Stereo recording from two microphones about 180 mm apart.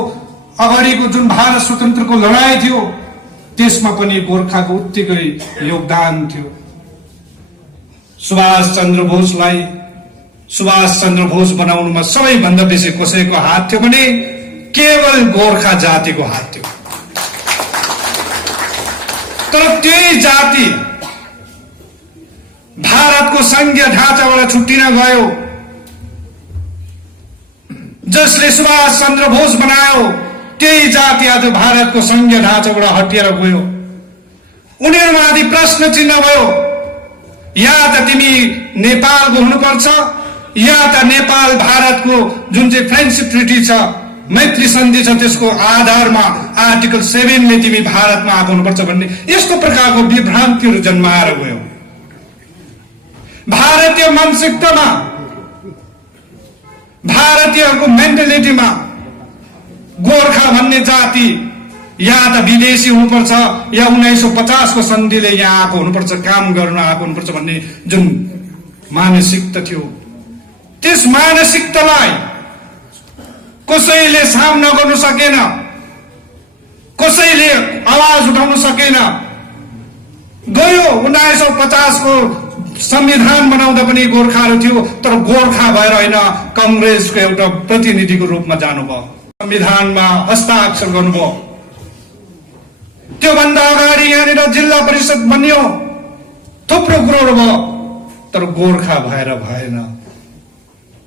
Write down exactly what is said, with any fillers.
अगाडिको जुन भारत स्वतन्त्रको लडाई थियो त्यसमा पनि गोर्खाको उत्तिकै योगदान थियो। सुभाष चन्द्र बोसलाई सुभाष चन्द्र बोस बनाउनुमा सबैभन्दा बेसी कसैको हात थियो भने केवल गोर्खा जातिको हात थियो। तर त्यही जाति भारतको संघीय ढाँचाबाट छुट्टिन गयो। जसले सुभाष चन्द्र बोस बनायो त्यही जाति आज भारतको संघीय ढाँचाबाट हटिएर गयो। उनीहरूमाथि प्रश्न चिन्ह भयो, या त तिमी नेपालको हुनुपर्छ या त नेपाल भारतको जुन चाहिँ फ्रेन्डसिप ट्रिटी छ, मैत्री सन्धि छ, त्यसको आधारमा आर्टिकल सेभेनले तिमी भारतमा आएको हुनुपर्छ भन्ने यस्तो प्रकारको विभ्रान्तिहरू जन्माएर गयो। भारतीय मानसिकतामा, भारतीयहरूको मेन्टालिटीमा गोर्खा भन्ने जाति या त विदेशी हुनुपर्छ या उन्नाइस सौ पचास को सन्धिले यहाँ आएको हुनुपर्छ, काम गर्न आएको हुनुपर्छ भन्ने जुन मानसिकता थियो, त्यस मानसिकतालाई कसैले सामना गर्न सकेन, कसैले आवाज उठाउन सकेन। गयो उन्नाइस सौ पचास को संविधान बनाउँदा पनि गोर्खाहरू थियो, तर गोर्खा भएर होइन, कांग्रेसको एउटा प्रतिनिधिको रूपमा जानुभयो, संविधानमा हस्ताक्षर गर्नुभयो। त्योभन्दा अगाडि यहाँनिर जिल्ला परिषद बन्यो, थुप्रो कुरोहरू भयो, तर गोर्खा भएर भएन।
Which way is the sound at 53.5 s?
50° right (ahead or behind).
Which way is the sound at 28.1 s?
55° right (ahead or behind).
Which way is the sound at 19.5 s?
55° right (ahead or behind).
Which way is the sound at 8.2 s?
40° right (ahead or behind).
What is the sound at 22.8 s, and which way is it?
A man's voice, 55° right (ahead or behind).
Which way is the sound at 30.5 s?
55° right (ahead or behind).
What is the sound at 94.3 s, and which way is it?
A man's voice, 55° right (ahead or behind).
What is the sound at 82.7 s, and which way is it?
A man's voice, 55° right (ahead or behind).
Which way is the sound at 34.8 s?
55° right (ahead or behind).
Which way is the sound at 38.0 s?
55° right (ahead or behind).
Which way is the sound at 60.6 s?
50° right (ahead or behind).